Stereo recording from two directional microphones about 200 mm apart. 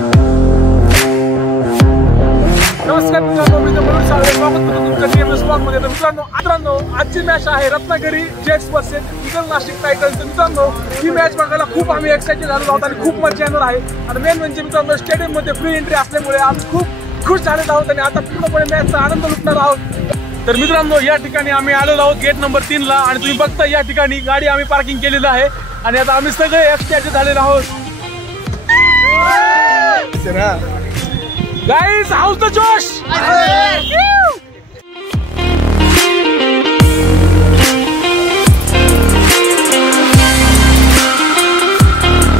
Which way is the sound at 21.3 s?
Centre (ahead or behind).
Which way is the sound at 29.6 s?
20° left (ahead or behind).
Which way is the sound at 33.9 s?
10° right (ahead or behind).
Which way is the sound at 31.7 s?
10° right (ahead or behind).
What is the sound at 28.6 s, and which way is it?
Music, 10° left (ahead or behind).